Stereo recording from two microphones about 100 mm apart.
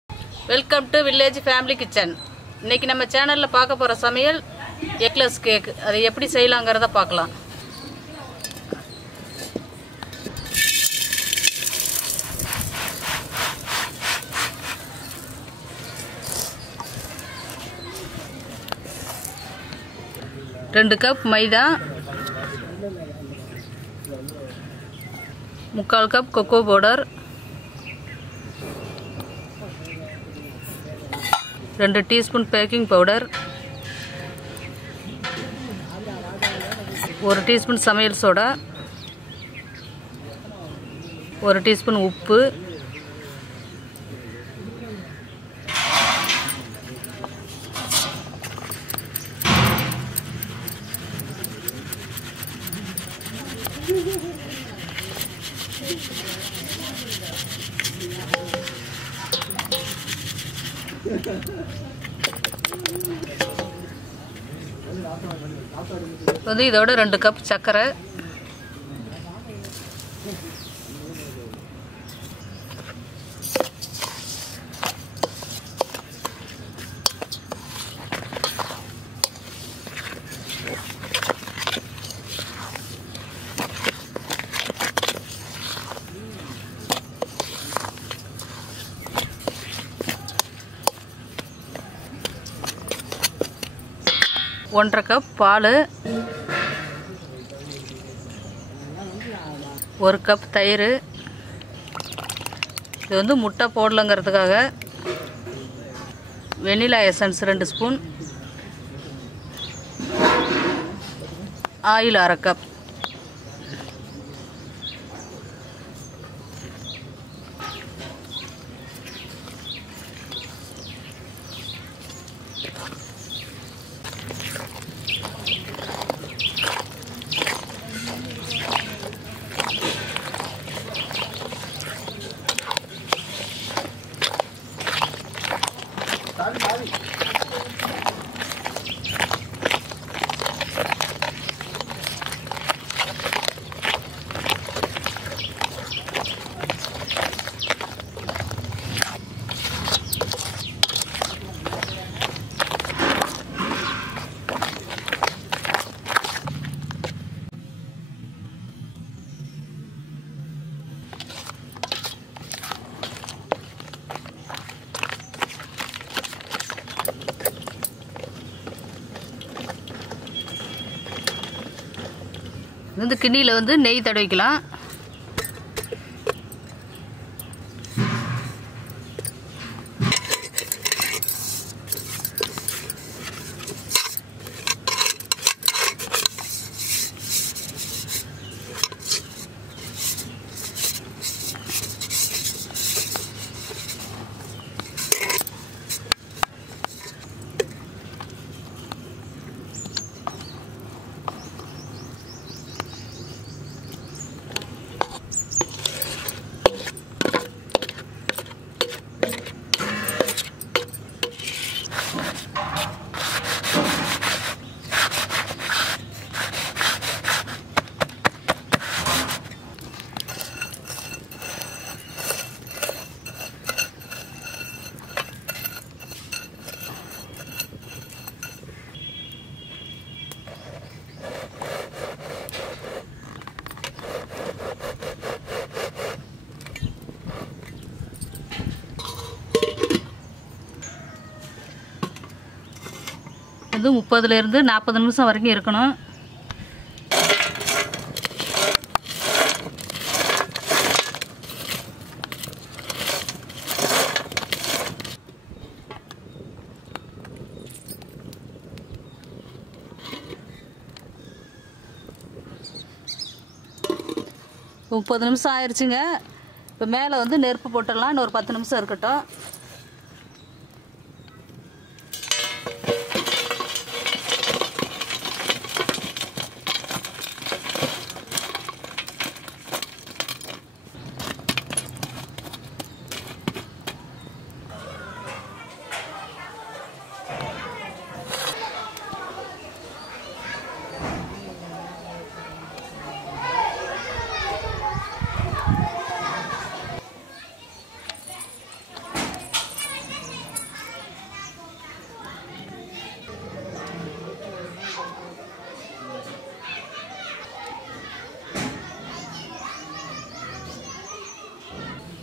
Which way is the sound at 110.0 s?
35° right (ahead or behind).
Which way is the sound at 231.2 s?
5° right (ahead or behind).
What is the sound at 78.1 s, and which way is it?
Walk, 5° left (ahead or behind).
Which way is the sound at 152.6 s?
20° right (ahead or behind).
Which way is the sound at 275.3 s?
10° right (ahead or behind).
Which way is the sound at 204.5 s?
10° left (ahead or behind).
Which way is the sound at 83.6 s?
5° left (ahead or behind).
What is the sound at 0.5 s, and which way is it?
Speech, centre (ahead or behind).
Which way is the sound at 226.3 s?
5° right (ahead or behind).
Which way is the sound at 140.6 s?
15° right (ahead or behind).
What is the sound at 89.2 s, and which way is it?
Walk, centre (ahead or behind).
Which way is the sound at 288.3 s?
20° right (ahead or behind).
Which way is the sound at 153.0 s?
25° right (ahead or behind).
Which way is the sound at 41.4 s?
15° left (ahead or behind).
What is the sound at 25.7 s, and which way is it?
Speech, 10° left (ahead or behind).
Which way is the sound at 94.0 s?
15° right (ahead or behind).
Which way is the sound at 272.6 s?
10° right (ahead or behind).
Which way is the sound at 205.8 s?
25° left (ahead or behind).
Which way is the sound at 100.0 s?
15° right (ahead or behind).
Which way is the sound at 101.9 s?
10° right (ahead or behind).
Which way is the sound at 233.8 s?
Centre (ahead or behind).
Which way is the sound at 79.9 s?
Centre (ahead or behind).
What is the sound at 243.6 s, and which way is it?
Speech, 5° right (ahead or behind).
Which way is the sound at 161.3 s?
5° right (ahead or behind).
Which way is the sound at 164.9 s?
10° right (ahead or behind).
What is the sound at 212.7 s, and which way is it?
Rub, 10° right (ahead or behind).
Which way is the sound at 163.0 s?
5° left (ahead or behind).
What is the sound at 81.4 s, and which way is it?
Pig, centre (ahead or behind).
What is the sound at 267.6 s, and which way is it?
Speech, 35° right (ahead or behind).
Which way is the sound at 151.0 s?
15° right (ahead or behind).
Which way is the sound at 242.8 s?
Centre (ahead or behind).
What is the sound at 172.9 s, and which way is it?
A woman's voice, 15° left (ahead or behind).